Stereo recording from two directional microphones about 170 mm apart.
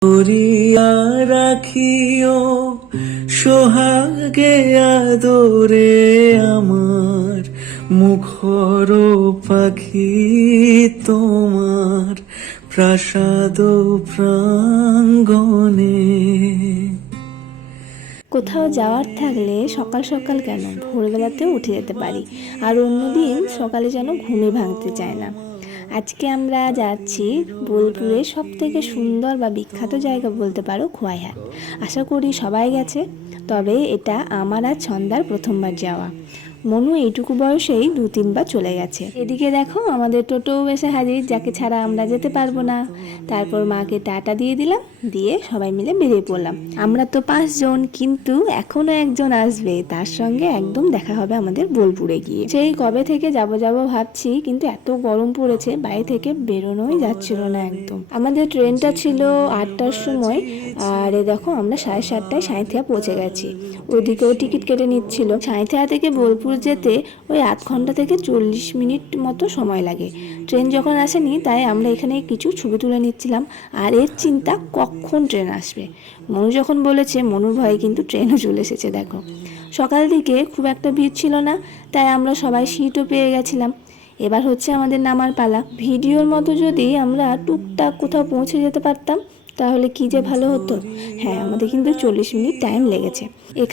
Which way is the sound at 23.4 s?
35° left (ahead or behind).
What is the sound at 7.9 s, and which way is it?
Mantra, 40° right (ahead or behind).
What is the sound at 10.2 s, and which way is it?
Music, 40° right (ahead or behind).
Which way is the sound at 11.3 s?
40° right (ahead or behind).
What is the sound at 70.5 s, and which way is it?
A woman's voice, 40° left (ahead or behind).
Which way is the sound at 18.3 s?
35° left (ahead or behind).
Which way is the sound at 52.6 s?
35° left (ahead or behind).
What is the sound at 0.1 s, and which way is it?
Music, 30° right (ahead or behind).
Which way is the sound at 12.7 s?
40° right (ahead or behind).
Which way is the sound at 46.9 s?
50° left (ahead or behind).